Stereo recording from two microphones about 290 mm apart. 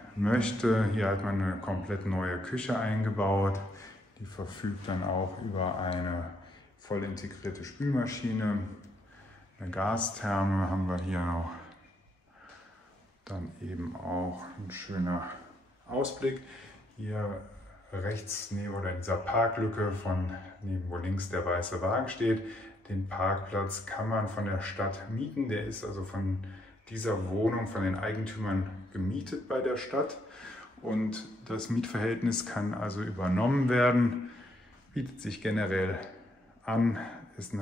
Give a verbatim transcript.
möchte. Hier hat man eine komplett neue Küche eingebaut. Die verfügt dann auch über eine voll integrierte Spülmaschine. Eine Gastherme haben wir hier noch. Dann eben auch ein schöner Ausblick. Hier rechts neben oder dieser Parklücke von neben wo links der weiße Wagen steht. Den Parkplatz kann man von der Stadt mieten. Der ist also von dieser Wohnung von den Eigentümern gemietet bei der Stadt. Und das Mietverhältnis kann also übernommen werden. Bietet sich generell an. Ist eine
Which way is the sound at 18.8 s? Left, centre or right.
Centre.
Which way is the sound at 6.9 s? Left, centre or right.
Centre.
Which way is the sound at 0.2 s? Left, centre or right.
Centre.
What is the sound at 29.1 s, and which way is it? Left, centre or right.
Speech, centre.